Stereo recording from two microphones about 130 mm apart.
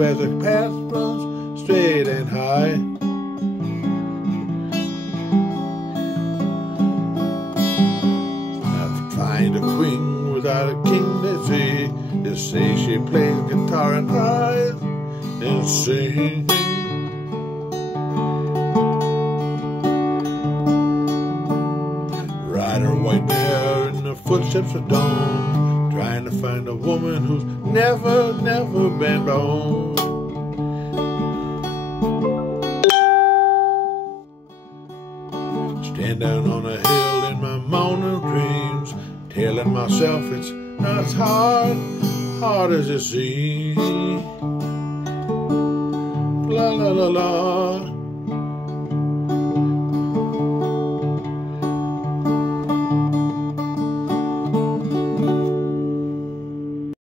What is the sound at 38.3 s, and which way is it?
Music, 45° left (ahead or behind).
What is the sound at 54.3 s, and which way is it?
Music, 20° left (ahead or behind).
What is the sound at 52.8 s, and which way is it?
Music, 15° left (ahead or behind).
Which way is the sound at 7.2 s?
20° left (ahead or behind).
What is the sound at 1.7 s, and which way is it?
Music, 15° right (ahead or behind).